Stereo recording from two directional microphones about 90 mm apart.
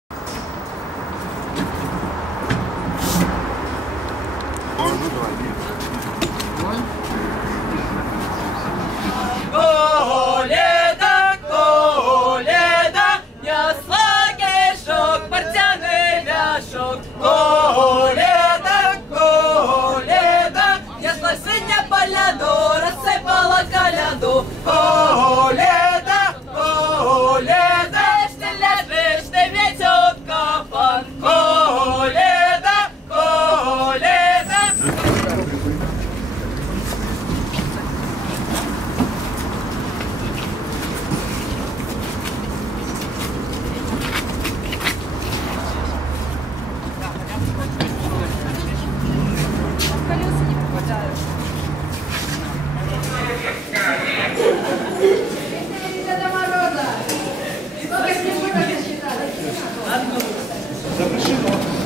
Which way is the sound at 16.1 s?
10° left (ahead or behind).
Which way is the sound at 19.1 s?
35° left (ahead or behind).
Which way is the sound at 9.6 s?
5° left (ahead or behind).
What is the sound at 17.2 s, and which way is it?
Male singing, 10° left (ahead or behind).